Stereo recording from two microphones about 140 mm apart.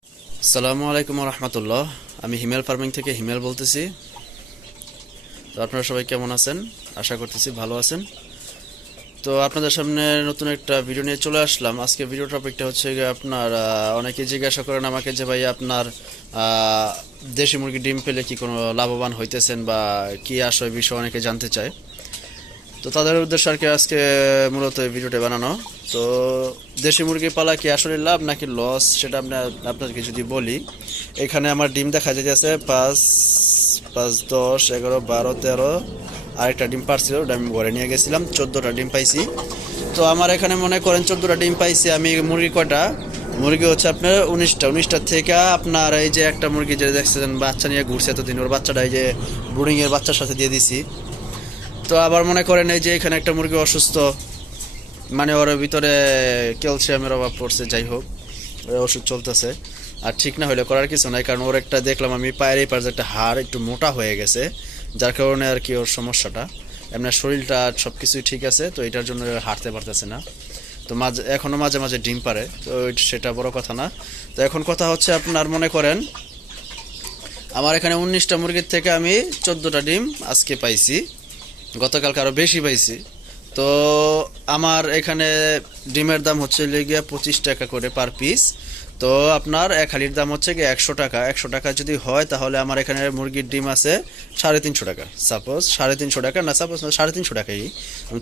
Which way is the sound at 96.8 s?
10° left (ahead or behind).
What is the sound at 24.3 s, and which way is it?
Speech, 5° left (ahead or behind).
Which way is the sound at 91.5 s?
Centre (ahead or behind).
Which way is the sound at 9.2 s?
5° left (ahead or behind).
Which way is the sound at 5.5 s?
Centre (ahead or behind).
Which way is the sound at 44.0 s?
5° right (ahead or behind).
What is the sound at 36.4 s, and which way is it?
Speech, 5° left (ahead or behind).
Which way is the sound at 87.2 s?
10° left (ahead or behind).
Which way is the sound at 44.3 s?
10° left (ahead or behind).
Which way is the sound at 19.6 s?
5° left (ahead or behind).